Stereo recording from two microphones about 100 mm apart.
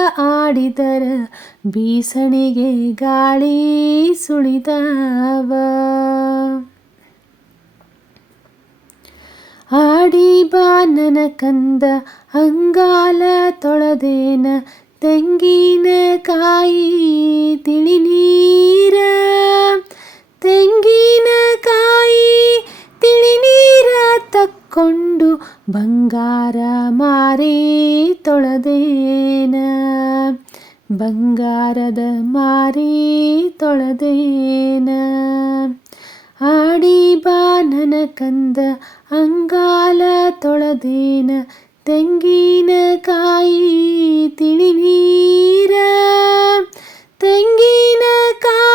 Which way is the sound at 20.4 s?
35° left (ahead or behind).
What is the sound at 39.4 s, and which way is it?
Music, 35° left (ahead or behind).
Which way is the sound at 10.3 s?
40° left (ahead or behind).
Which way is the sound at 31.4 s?
50° left (ahead or behind).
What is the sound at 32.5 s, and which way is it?
Music, 45° left (ahead or behind).